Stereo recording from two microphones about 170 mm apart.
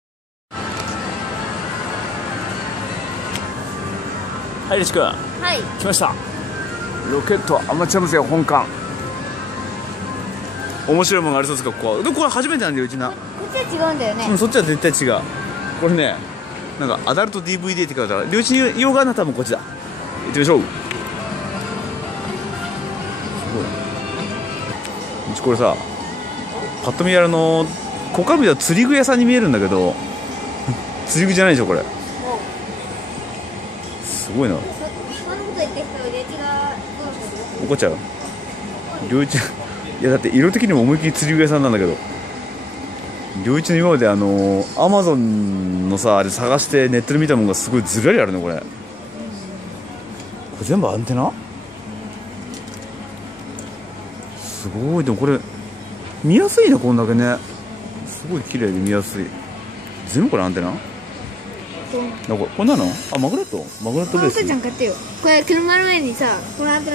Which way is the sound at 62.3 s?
Centre (ahead or behind).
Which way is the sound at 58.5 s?
10° right (ahead or behind).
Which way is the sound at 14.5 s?
25° left (ahead or behind).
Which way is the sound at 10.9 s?
20° left (ahead or behind).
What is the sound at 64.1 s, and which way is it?
Speech, 60° right (ahead or behind).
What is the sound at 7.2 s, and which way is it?
Speech, 20° left (ahead or behind).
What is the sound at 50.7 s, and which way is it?
Speech, 5° right (ahead or behind).